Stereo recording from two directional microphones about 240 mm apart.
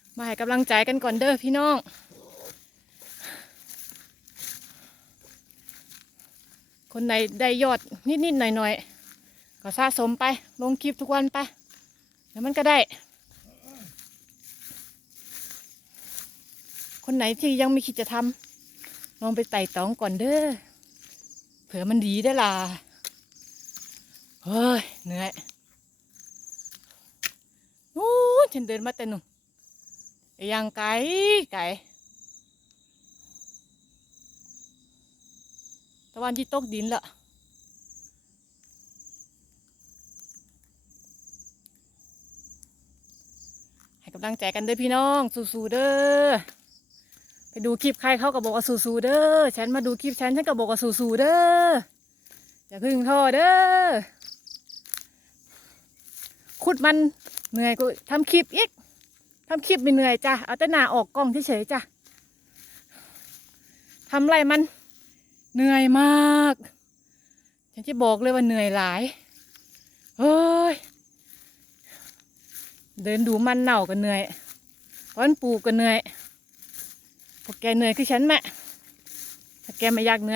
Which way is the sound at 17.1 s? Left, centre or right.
Centre.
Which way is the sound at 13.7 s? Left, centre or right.
Left.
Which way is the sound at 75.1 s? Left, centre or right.
Centre.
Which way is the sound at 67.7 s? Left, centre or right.
Centre.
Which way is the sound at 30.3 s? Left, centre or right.
Centre.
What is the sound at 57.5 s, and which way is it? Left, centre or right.
Speech, centre.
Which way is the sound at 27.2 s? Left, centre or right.
Left.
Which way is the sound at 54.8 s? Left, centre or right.
Left.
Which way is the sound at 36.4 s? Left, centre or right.
Centre.